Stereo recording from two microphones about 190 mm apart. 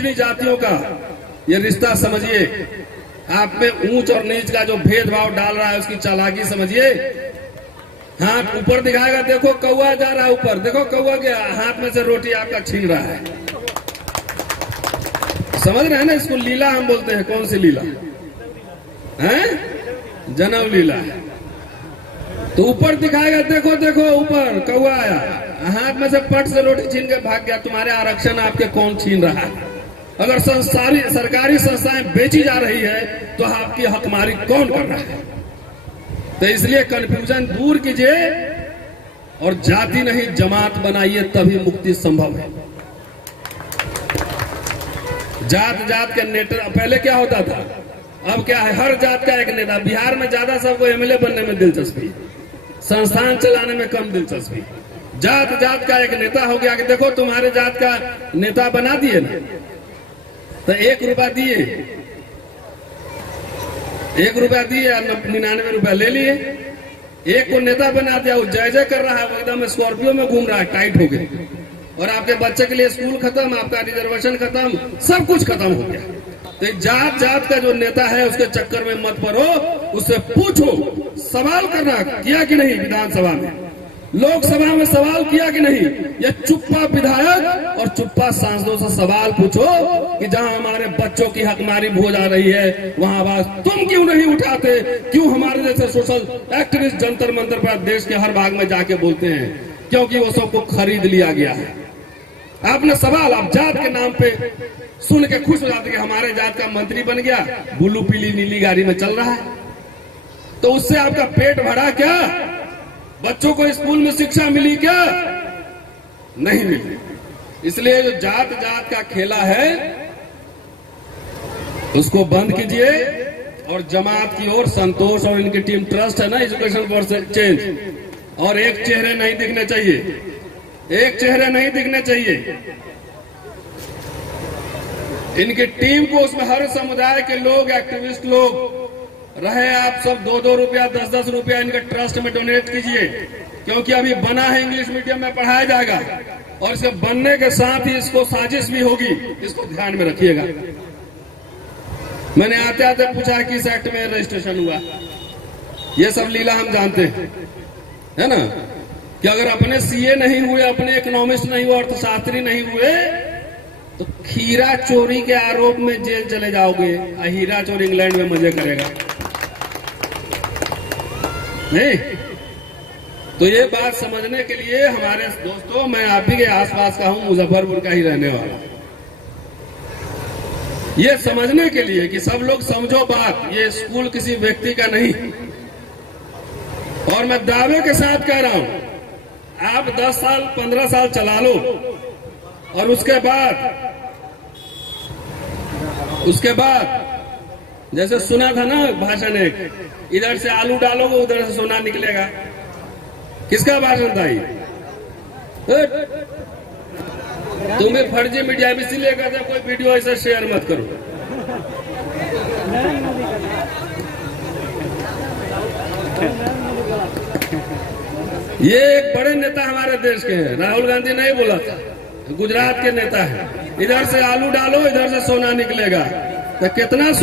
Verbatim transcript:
जातियों का ये रिश्ता समझिए, आप में ऊंच और नीच का जो भेदभाव डाल रहा है उसकी चालाकी समझिए। हाथ ऊपर दिखाएगा, देखो कौवा जा रहा है ऊपर, देखो कौवा के हाथ में से रोटी आपका छीन रहा है। समझ रहे हैं ना, इसको लीला हम बोलते हैं। कौन सी लीला है? जन्म लीला है। तो ऊपर दिखाएगा, देखो देखो ऊपर कौवा आया, हाथ में से पट से रोटी छीन के भाग गया। तुम्हारे आरक्षण आपके कौन छीन रहा है? अगर संसारी सरकारी संस्थाएं बेची जा रही है तो आपकी हकमारी कौन कर रहा है? तो इसलिए कंफ्यूजन दूर कीजिए और जाति नहीं जमात बनाइए, तभी मुक्ति संभव है। जात जात के नेता पहले क्या होता था, अब क्या है? हर जात का एक नेता। बिहार में ज्यादा सबको एमएलए बनने में दिलचस्पी, संस्थान चलाने में कम दिलचस्पी। जात जात का एक नेता हो गया कि देखो तुम्हारे जात का नेता बना दिए ना, तो एक रुपया दिए, एक रुपया दिए, निन्यानवे रुपया ले लिए। एक को नेता बना दिया, वो जय जय कर रहा है, वो एकदम स्कॉर्पियो में घूम रहा है, टाइट हो गए, और आपके बच्चे के लिए स्कूल खत्म, आपका रिजर्वेशन खत्म, सब कुछ खत्म हो गया। तो जात जात का जो नेता है उसके चक्कर में मत पड़ो, उससे पूछो, सवाल करना किया कि नहीं विधानसभा में, लोकसभा में सवाल किया कि नहीं। ये चुप्पा विधायक और चुप्पा सांसदों से सवाल पूछो कि जहां हमारे बच्चों की हकमारी हो जा रही है वहां आवाज तुम क्यों नहीं उठाते? क्यों हमारे जैसे सोशल एक्टिविस्ट जंतर मंतर पर देश के हर भाग में जाके बोलते हैं? क्योंकि वो सबको खरीद लिया गया है। आपने सवाल, आप जात के नाम पे सुन के खुश हो जाते कि हमारे जात का मंत्री बन गया, ब्लू पीली नीली गाड़ी में चल रहा है, तो उससे आपका पेट भरा क्या? बच्चों को स्कूल में शिक्षा मिली क्या? नहीं मिली। इसलिए जो जात जात का खेला है उसको बंद कीजिए और जमात की ओर संतोष और इनकी टीम ट्रस्ट है ना, एजुकेशन फॉर चेंज, और एक चेहरे नहीं दिखने चाहिए, एक चेहरे नहीं दिखने चाहिए। इनकी टीम को उसमें हर समुदाय के लोग, एक्टिविस्ट लोग रहे, आप सब दो दो रुपया दस दस रुपया इनके ट्रस्ट में डोनेट कीजिए, क्योंकि अभी बना है, इंग्लिश मीडियम में पढ़ाया जाएगा, और इसके बनने के साथ ही इसको साजिश भी होगी, इसको ध्यान में रखिएगा। मैंने आते आते पूछा किस एक्ट में रजिस्ट्रेशन हुआ, ये सब लीला हम जानते हैं, है ना, कि अगर अपने सीए नहीं हुए, अपने इकोनॉमिस्ट नहीं हुए, अर्थशास्त्री नहीं हुए, तो खीरा चोरी के आरोप में जेल चले जाओगे। हीरा चोर इंग्लैंड में मजे करेगा नहीं। तो ये बात समझने के लिए हमारे दोस्तों, मैं आप ही के आसपास का हूं, मुजफ्फरपुर का ही रहने वाला, ये समझने के लिए कि सब लोग समझो बात, ये स्कूल किसी व्यक्ति का नहीं। और मैं दावे के साथ कह रहा हूं, आप दस साल पंद्रह साल चला लो, और उसके बाद उसके बाद जैसे सुना था ना भाषण, एक इधर से आलू डालोगे उधर से सोना निकलेगा। किसका भाषण था ये? तुम्हें फर्जी मीडिया इसीलिए कहते हैं कोई वीडियो ऐसे शेयर मत करो। ये एक बड़े नेता हमारे देश के हैं, राहुल गांधी नहीं बोला था, गुजरात के नेता है। इधर से आलू डालो इधर से सोना निकलेगा, तो कितना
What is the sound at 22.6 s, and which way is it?
A man's voice, 55° right (ahead or behind).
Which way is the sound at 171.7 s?
55° right (ahead or behind).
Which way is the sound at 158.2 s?
55° right (ahead or behind).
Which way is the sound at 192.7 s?
55° right (ahead or behind).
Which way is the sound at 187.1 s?
55° right (ahead or behind).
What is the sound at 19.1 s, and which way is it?
A man's voice, 55° right (ahead or behind).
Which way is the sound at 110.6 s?
55° right (ahead or behind).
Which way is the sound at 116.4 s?
55° right (ahead or behind).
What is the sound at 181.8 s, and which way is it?
A man's voice, 55° right (ahead or behind).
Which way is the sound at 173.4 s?
55° right (ahead or behind).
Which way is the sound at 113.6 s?
55° right (ahead or behind).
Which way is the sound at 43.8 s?
25° right (ahead or behind).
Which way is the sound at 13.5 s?
40° right (ahead or behind).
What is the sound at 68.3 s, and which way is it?
A man's voice, 55° right (ahead or behind).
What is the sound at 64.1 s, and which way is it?
A man's voice, 55° right (ahead or behind).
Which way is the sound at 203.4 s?
55° right (ahead or behind).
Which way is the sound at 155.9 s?
55° right (ahead or behind).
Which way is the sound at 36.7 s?
55° right (ahead or behind).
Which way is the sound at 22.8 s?
55° right (ahead or behind).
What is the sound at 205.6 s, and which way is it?
A man's voice, 55° right (ahead or behind).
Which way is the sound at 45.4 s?
50° right (ahead or behind).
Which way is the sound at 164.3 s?
55° right (ahead or behind).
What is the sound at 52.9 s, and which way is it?
Speech, 55° right (ahead or behind).